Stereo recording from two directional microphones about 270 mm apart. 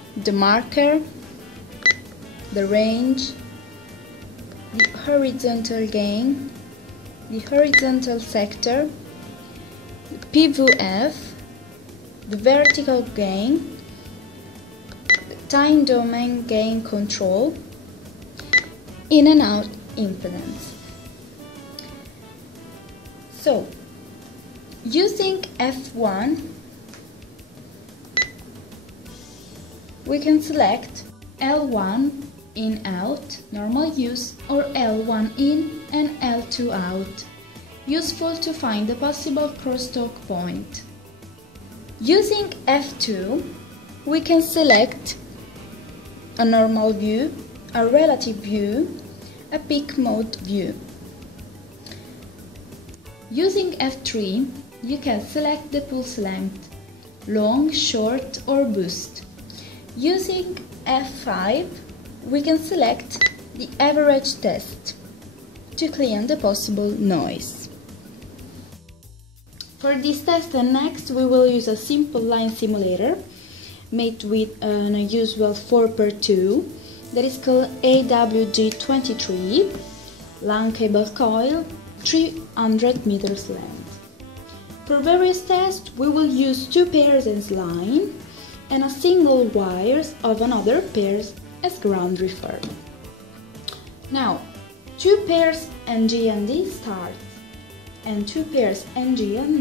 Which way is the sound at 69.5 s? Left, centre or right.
Left.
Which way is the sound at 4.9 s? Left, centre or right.
Left.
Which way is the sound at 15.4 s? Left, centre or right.
Left.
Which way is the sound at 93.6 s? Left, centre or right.
Left.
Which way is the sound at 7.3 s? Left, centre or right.
Left.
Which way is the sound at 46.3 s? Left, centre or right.
Left.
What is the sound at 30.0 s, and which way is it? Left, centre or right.
A woman's voice, left.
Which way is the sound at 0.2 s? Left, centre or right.
Left.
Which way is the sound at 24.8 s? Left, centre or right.
Left.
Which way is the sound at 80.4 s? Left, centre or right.
Left.